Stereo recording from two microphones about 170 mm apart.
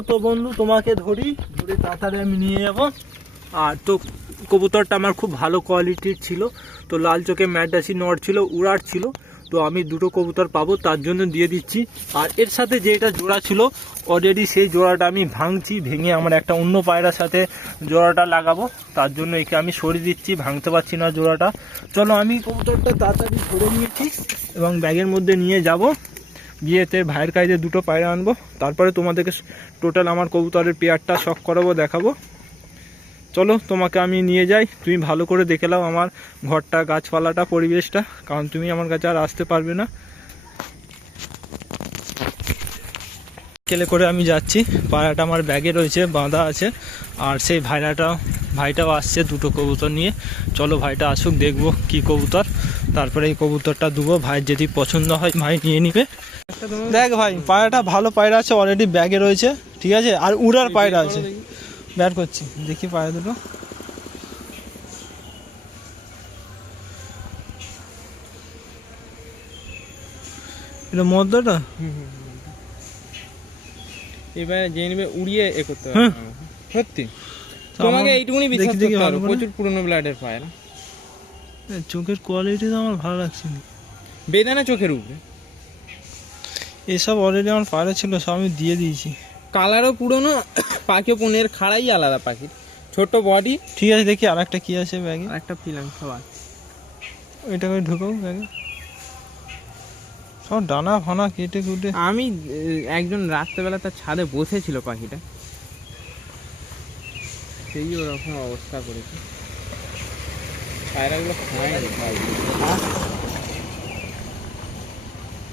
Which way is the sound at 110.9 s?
45° left (ahead or behind).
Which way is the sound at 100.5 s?
Centre (ahead or behind).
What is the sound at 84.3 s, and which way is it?
Speech, 35° left (ahead or behind).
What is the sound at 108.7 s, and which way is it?
Speech, 25° left (ahead or behind).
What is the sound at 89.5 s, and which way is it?
Speech, 30° left (ahead or behind).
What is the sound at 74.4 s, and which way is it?
Speech, 40° left (ahead or behind).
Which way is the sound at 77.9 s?
35° left (ahead or behind).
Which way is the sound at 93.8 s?
5° right (ahead or behind).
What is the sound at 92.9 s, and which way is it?
Speech, 35° left (ahead or behind).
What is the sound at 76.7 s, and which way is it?
Speech, 45° left (ahead or behind).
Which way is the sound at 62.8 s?
5° right (ahead or behind).